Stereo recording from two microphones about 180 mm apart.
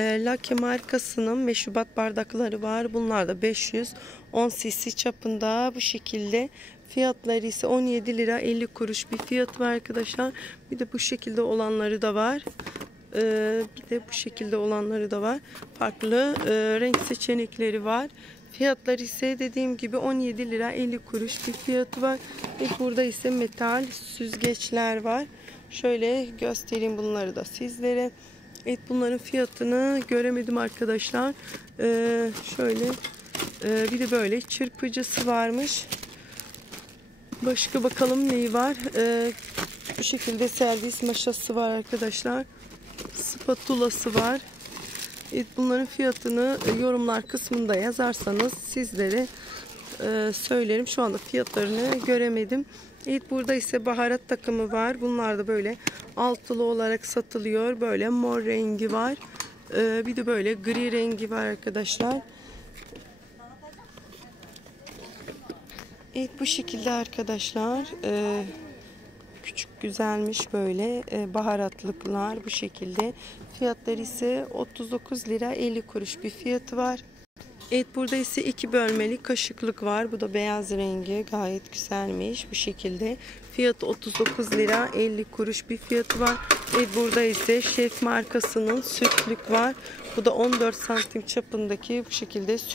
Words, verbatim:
Lucky markasının meşrubat bardakları var. Bunlar da beş yüz on cc çapında bu şekilde. Fiyatları ise on yedi lira elli kuruş bir fiyat var arkadaşlar. Bir de bu şekilde olanları da var. Ee, bir de bu şekilde olanları da var. Farklı e, renk seçenekleri var. Fiyatları ise dediğim gibi on yedi lira elli kuruş bir fiyatı var. Ve burada ise metal süzgeçler var. Şöyle göstereyim bunları da sizlere. Evet, bunların fiyatını göremedim arkadaşlar. Ee, şöyle e, bir de böyle çırpıcısı varmış. Başka bakalım neyi var. Ee, bu şekilde servis maşası var arkadaşlar. Spatulası var. Evet, bunların fiyatını yorumlar kısmında yazarsanız sizlere e, söylerim. Şu anda fiyatlarını göremedim. Evet, burada ise baharat takımı var. Bunlar da böyle altılı olarak satılıyor. Böyle mor rengi var. E, bir de böyle gri rengi var arkadaşlar. Evet, bu şekilde arkadaşlar. E, küçük güzelmiş böyle e, baharatlıklar bu şekilde. Fiyatları ise otuz dokuz lira elli kuruş bir fiyatı var. Evet, burada ise iki bölmeli kaşıklık var. Bu da beyaz rengi, gayet güzelmiş bu şekilde. Fiyatı otuz dokuz lira elli kuruş bir fiyatı var. Evet, burada ise Şef markasının sütlük var. Bu da on dört santim çapındaki bu şekilde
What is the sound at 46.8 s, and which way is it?
Speech, 25° right (ahead or behind).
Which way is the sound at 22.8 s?
25° right (ahead or behind).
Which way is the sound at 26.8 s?
Centre (ahead or behind).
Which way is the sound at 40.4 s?
20° right (ahead or behind).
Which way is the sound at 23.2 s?
25° right (ahead or behind).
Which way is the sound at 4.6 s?
Centre (ahead or behind).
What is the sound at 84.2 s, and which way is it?
Speech, 15° right (ahead or behind).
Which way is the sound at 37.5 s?
5° right (ahead or behind).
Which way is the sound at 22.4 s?
40° right (ahead or behind).